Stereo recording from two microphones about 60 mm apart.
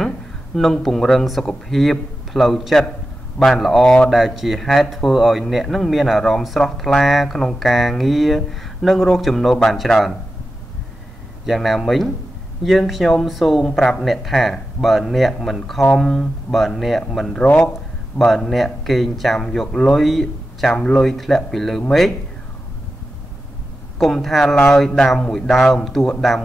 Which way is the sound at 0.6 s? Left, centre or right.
Centre.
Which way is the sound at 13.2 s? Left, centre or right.
Centre.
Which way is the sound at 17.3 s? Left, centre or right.
Centre.